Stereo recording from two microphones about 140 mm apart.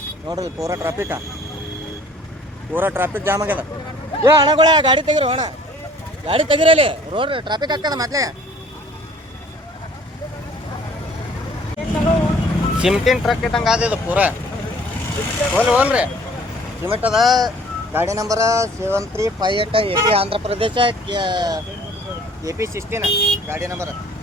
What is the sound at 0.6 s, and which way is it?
Speech, 20° right (ahead or behind).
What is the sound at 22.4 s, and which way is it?
Speech, 20° right (ahead or behind).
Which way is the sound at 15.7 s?
10° right (ahead or behind).